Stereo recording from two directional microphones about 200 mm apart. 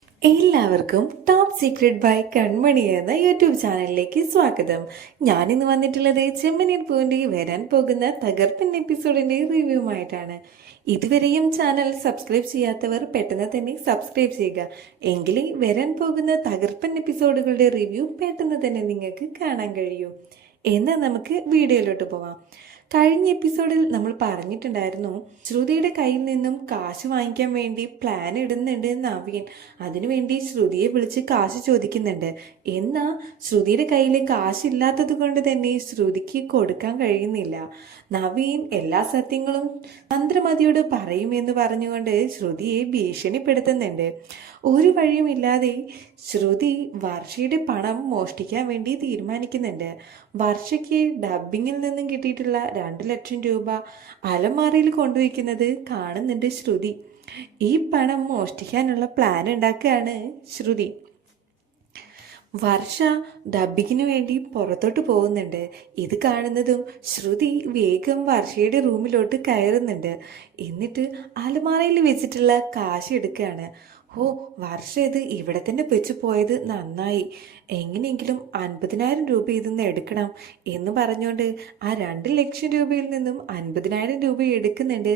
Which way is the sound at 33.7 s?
45° right (ahead or behind).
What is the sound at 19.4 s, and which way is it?
A woman's voice, 50° right (ahead or behind).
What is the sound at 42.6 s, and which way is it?
Speech, 50° right (ahead or behind).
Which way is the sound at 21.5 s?
50° right (ahead or behind).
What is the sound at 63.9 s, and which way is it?
A woman's voice, 50° right (ahead or behind).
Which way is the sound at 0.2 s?
55° right (ahead or behind).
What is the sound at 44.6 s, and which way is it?
Speech, 45° right (ahead or behind).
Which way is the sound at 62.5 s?
55° right (ahead or behind).